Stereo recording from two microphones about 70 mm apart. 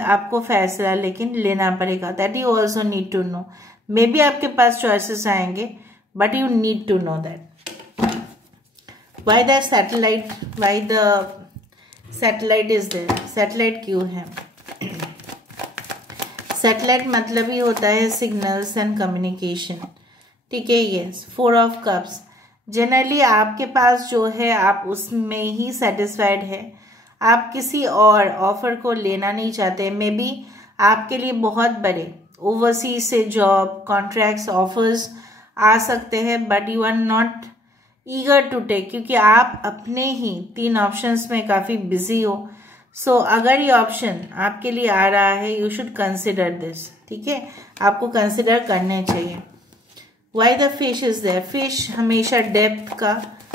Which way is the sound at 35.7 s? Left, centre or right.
Right.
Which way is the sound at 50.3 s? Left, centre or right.
Right.